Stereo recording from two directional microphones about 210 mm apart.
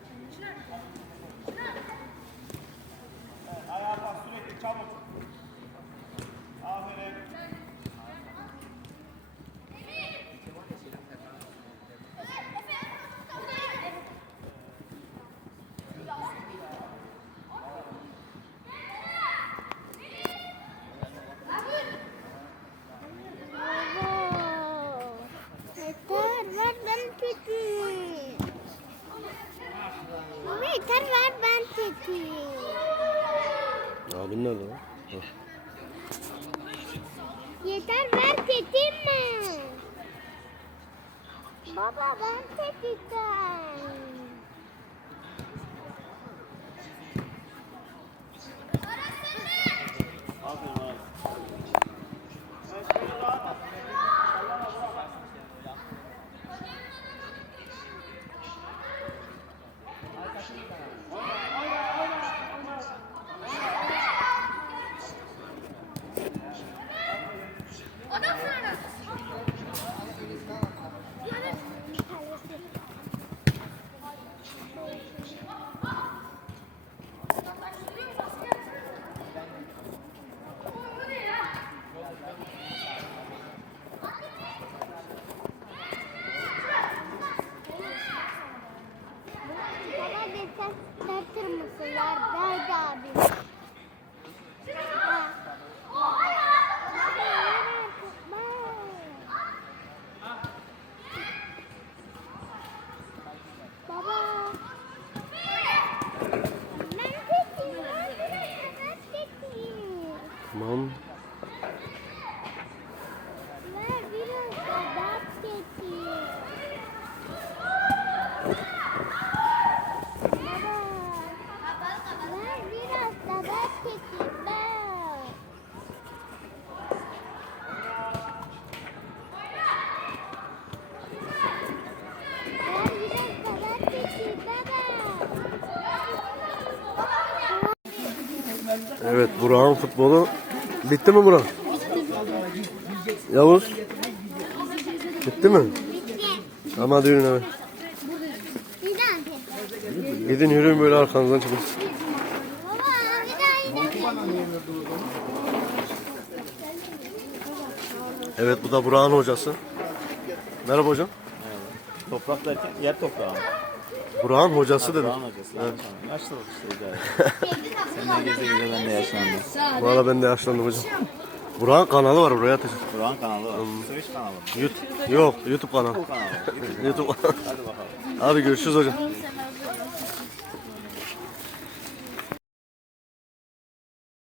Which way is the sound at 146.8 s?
10° right (ahead or behind).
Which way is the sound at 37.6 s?
30° right (ahead or behind).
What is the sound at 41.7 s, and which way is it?
Speech, 25° right (ahead or behind).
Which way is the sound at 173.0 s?
15° right (ahead or behind).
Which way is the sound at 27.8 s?
30° right (ahead or behind).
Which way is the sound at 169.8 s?
10° right (ahead or behind).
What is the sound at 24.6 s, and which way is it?
Music, 15° right (ahead or behind).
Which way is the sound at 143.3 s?
5° right (ahead or behind).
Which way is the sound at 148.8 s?
45° right (ahead or behind).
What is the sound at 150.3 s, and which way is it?
Speech, 10° right (ahead or behind).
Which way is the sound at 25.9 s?
30° right (ahead or behind).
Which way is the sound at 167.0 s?
5° right (ahead or behind).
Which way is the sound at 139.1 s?
10° right (ahead or behind).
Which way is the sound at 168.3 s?
60° right (ahead or behind).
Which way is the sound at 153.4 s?
20° right (ahead or behind).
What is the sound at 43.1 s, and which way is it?
Children playing, 30° right (ahead or behind).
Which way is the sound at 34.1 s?
30° right (ahead or behind).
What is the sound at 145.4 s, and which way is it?
Speech, 10° right (ahead or behind).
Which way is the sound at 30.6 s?
30° right (ahead or behind).